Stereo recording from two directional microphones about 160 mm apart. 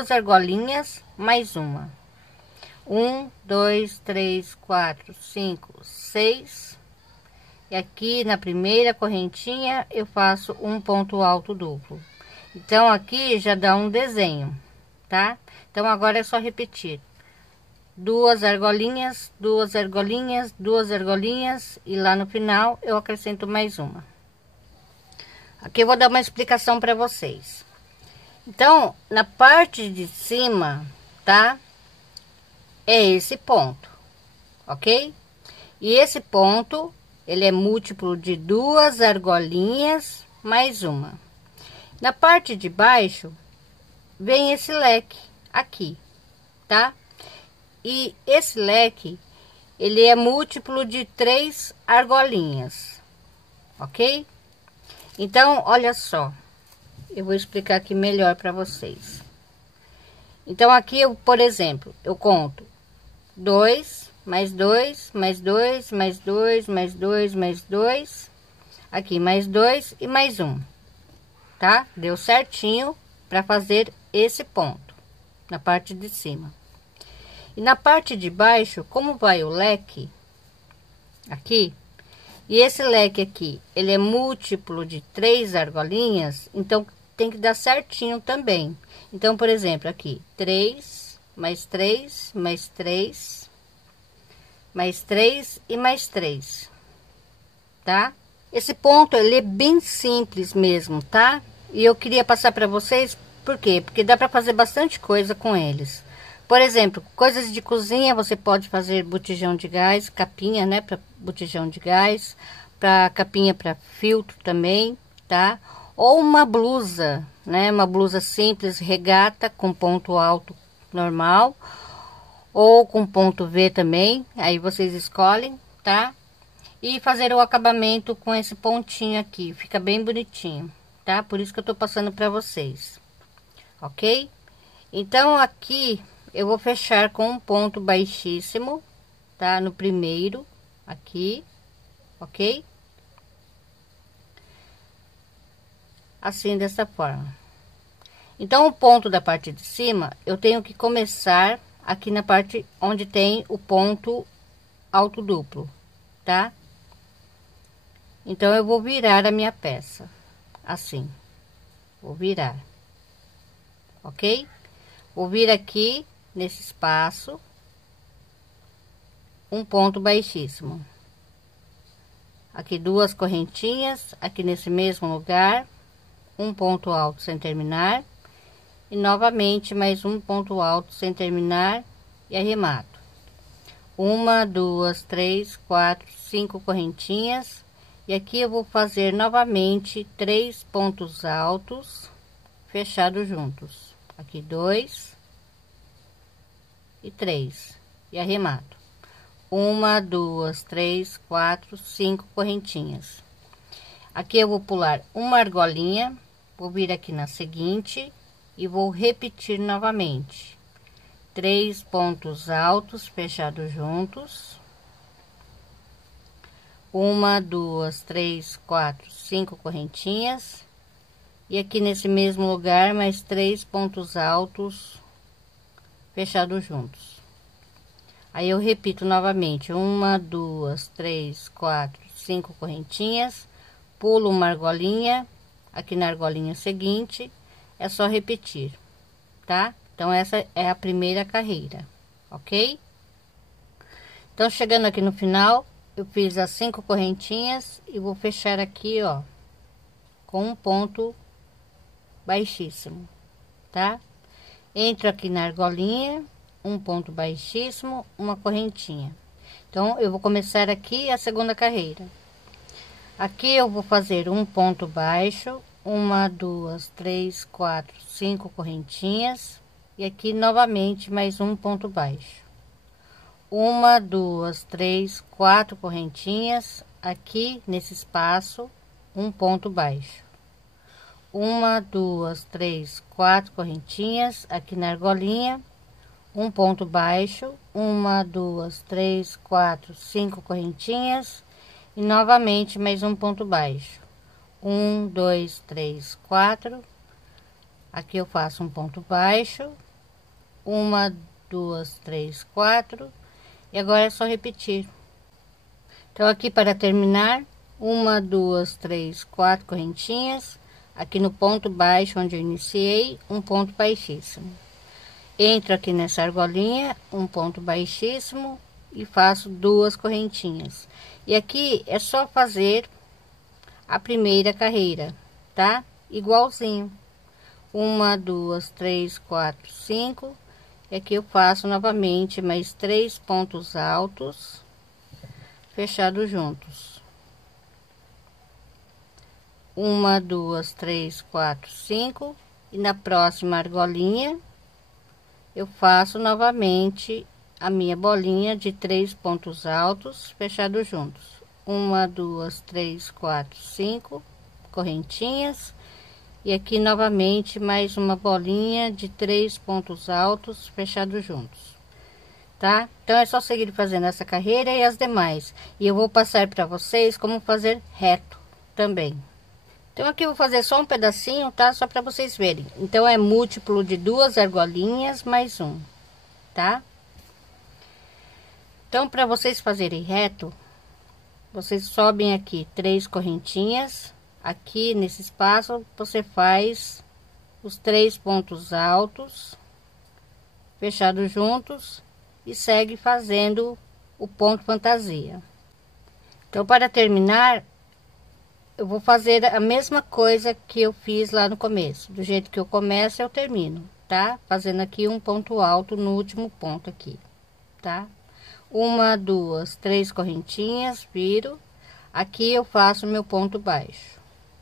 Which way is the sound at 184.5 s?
20° left (ahead or behind).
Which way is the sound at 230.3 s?
20° left (ahead or behind).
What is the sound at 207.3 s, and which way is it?
Speech, 15° left (ahead or behind).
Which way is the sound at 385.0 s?
20° left (ahead or behind).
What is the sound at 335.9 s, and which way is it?
Speech, 20° left (ahead or behind).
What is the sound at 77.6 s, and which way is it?
Speech, 15° left (ahead or behind).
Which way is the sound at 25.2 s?
20° left (ahead or behind).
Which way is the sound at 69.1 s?
10° left (ahead or behind).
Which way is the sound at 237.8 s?
15° left (ahead or behind).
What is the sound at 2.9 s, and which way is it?
Speech, 10° left (ahead or behind).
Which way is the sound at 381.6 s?
20° left (ahead or behind).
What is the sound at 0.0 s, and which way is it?
Speech, 10° left (ahead or behind).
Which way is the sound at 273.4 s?
20° left (ahead or behind).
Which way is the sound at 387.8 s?
20° left (ahead or behind).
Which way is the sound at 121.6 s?
30° left (ahead or behind).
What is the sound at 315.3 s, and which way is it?
Speech, 20° left (ahead or behind).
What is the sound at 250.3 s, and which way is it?
Speech, 25° left (ahead or behind).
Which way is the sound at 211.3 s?
15° left (ahead or behind).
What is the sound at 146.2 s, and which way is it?
Speech, 15° left (ahead or behind).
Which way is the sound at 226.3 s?
20° left (ahead or behind).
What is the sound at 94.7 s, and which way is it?
Speech, 10° left (ahead or behind).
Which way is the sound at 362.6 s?
15° left (ahead or behind).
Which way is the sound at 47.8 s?
20° left (ahead or behind).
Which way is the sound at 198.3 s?
15° left (ahead or behind).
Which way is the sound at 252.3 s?
20° left (ahead or behind).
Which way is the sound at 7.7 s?
10° left (ahead or behind).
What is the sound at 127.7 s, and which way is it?
Speech, 10° left (ahead or behind).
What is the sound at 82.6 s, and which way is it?
Speech, 15° left (ahead or behind).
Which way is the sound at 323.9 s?
20° left (ahead or behind).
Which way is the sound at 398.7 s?
20° left (ahead or behind).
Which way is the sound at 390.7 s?
20° left (ahead or behind).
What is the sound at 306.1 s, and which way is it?
Speech, 25° left (ahead or behind).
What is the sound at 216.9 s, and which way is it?
Speech, 20° left (ahead or behind).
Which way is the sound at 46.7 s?
20° left (ahead or behind).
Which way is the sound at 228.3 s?
20° left (ahead or behind).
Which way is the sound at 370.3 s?
20° left (ahead or behind).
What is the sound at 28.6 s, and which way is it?
A woman's voice, 15° left (ahead or behind).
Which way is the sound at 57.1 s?
30° left (ahead or behind).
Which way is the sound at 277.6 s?
20° left (ahead or behind).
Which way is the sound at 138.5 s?
20° left (ahead or behind).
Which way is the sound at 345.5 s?
20° left (ahead or behind).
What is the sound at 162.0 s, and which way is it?
Speech, 20° left (ahead or behind).